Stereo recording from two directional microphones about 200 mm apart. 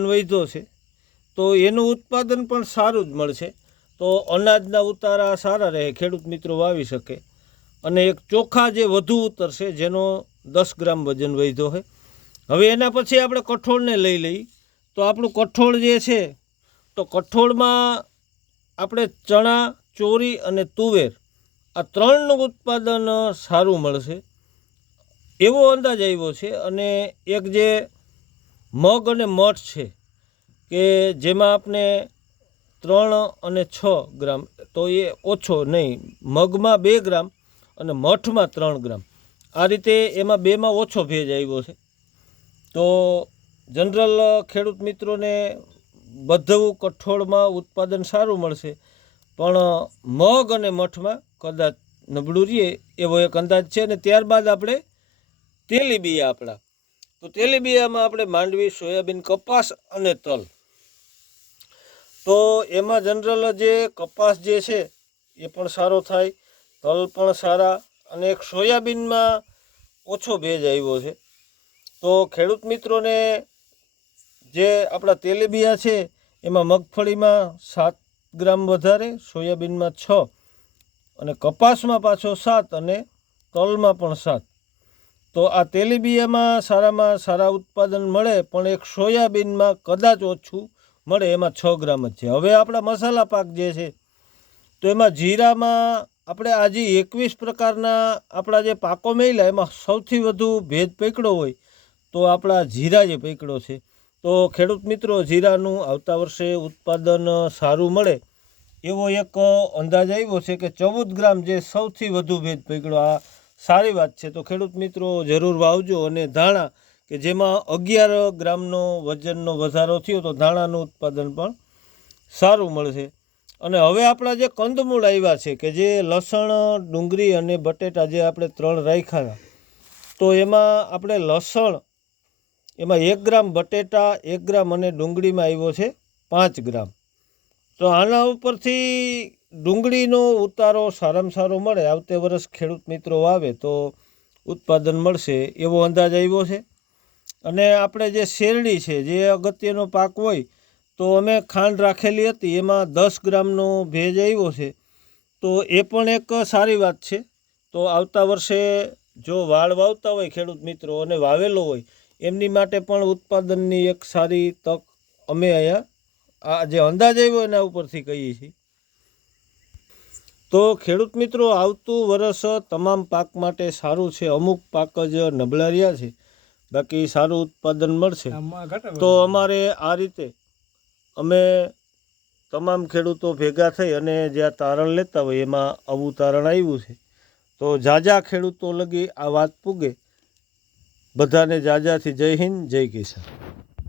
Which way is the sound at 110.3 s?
45° left (ahead or behind).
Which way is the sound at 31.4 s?
40° left (ahead or behind).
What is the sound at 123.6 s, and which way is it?
Speech, 45° left (ahead or behind).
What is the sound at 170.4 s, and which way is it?
Speech, 30° left (ahead or behind).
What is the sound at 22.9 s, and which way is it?
Speech, 45° left (ahead or behind).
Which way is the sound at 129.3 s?
40° left (ahead or behind).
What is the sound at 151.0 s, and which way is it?
Speech, 40° left (ahead or behind).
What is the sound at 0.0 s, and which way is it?
Speech, 40° left (ahead or behind).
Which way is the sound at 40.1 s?
40° left (ahead or behind).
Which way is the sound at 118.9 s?
45° left (ahead or behind).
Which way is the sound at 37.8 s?
35° left (ahead or behind).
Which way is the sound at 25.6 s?
40° left (ahead or behind).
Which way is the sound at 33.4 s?
40° left (ahead or behind).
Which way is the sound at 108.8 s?
35° left (ahead or behind).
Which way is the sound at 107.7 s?
45° left (ahead or behind).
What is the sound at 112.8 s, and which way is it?
Speech, 45° left (ahead or behind).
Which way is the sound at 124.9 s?
35° left (ahead or behind).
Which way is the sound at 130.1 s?
40° left (ahead or behind).